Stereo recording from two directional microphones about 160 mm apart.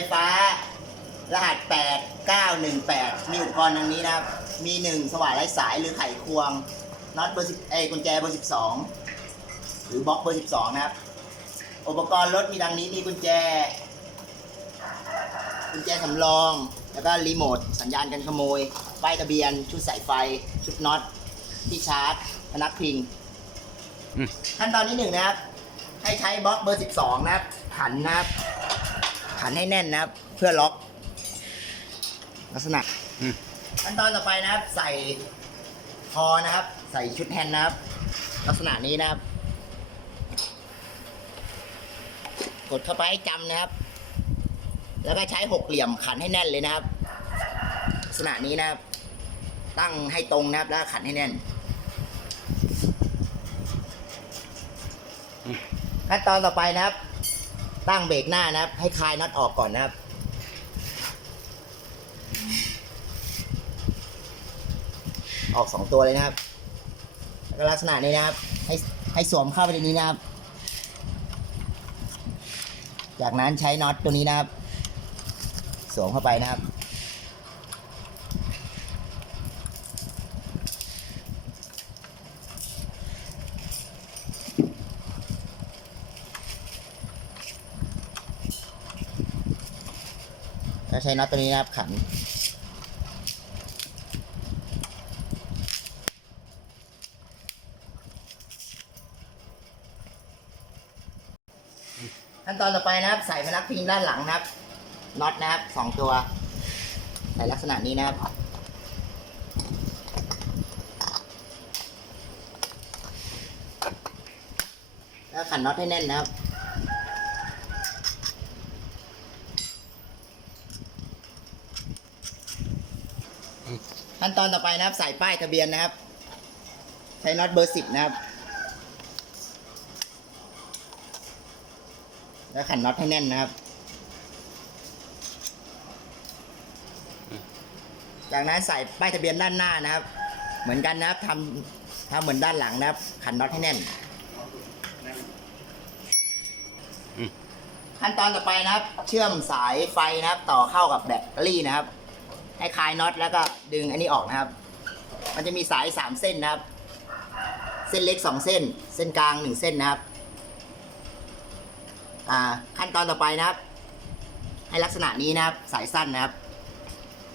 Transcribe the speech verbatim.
ฟ้ารหัสแปดเก้าหนึ่งแปดมีอุปกรณ์ดังนี้นะครับมีหนึ่งสว่านไร้สายหรือไขควงน็อตเบอร์สิบเอกุญแจเบอร์สิบสองหรือบล็อกเบอร์สิบสองนะครับอุปกรณ์รถมีดังนี้มีกุญแจกุญแจสำรองแล้วก็รีโมทสัญญาณกันขโมยป้ายทะเบียนชุดสายไฟชุดน็อตที่ชาร์จพนักพิงขั้นตอนที่หนึ่งนะครับให้ใช้บล็อกเบอร์สิบสองนะครับขันนะครับขันให้แน่นนะครับเพื่อล็อกลักษณะขั้นตอนต่อไปนะครับใส่คอนะครับใส่ชุดแฮนด์นะครับลักษณะนี้นะครับกดเข้าไปให้จำนะครับแล้วก็ใช้หกเหลี่ยมขันให้แน่นเลยนะครับลักษณะนี้นะครับตั้งให้ตรงนะครับแล้วขันให้แน่นขั้นตอนต่อไปนะครับตั้งเบรกหน้านะครับให้คลายน็อตออกก่อนนะครับออกสองตัวเลยนะครับแล้วก็ลักษณะนี้นะครับให้ให้สวมเข้าไปในนี้นะครับจากนั้นใช้น็อตตัวนี้นะครับสวมเข้าไปนะครับแล้วใช้น็อตตัวนี้นะครับขันขั้นตอนต่อไปนะครับใส่พนักพิงด้านหลังนะครับน็อตนะครับสองตัวใส่ลักษณะนี้นะครับแล้วขันน็อตให้แน่นนะครับขั้นตอนต่อไปนะครับใส่ป้ายทะเบียนนะครับใช้น็อตเบอร์สิบนะครับแล้วขันน็อตให้แน่นนะครับจากนั้นใส่ป้ายทะเบียนด้านหน้านะครับเหมือนกันนะครับทำทำเหมือนด้านหลังนะครับขันน็อตให้แน่นขั้นตอนต่อไปนะครับเชื่อมสายไฟนะครับต่อเข้ากับแบตเตอรี่นะครับให้คลายน็อตแล้วก็ดึงอันนี้ออกนะครับมันจะมีสายสามเส้นนะครับเส้นเล็กสองเส้นเส้นกลางหนึ่งเส้นนะครับขั้นตอนต่อไปนะครับให้ลักษณะนี้นะครับสายสั้นนะครับ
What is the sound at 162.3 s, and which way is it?
Speech, 15° left (ahead or behind).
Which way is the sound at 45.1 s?
50° left (ahead or behind).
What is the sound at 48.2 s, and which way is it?
Speech, 90° left.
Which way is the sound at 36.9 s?
20° left (ahead or behind).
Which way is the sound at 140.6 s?
90° left.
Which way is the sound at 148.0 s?
35° left (ahead or behind).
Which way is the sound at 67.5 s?
40° right (ahead or behind).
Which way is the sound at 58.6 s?
40° right (ahead or behind).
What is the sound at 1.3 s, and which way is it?
A man's voice, 5° left (ahead or behind).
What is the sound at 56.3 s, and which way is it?
A woman's voice, 15° left (ahead or behind).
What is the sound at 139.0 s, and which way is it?
A man's voice, 70° left (ahead or behind).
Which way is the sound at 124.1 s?
40° right (ahead or behind).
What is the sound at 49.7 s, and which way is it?
A man's voice, 80° left.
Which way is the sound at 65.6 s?
40° right (ahead or behind).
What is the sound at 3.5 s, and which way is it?
A man's voice, 5° left (ahead or behind).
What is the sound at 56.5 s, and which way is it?
Speech, centre (ahead or behind).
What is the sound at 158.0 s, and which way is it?
Speech, 20° left (ahead or behind).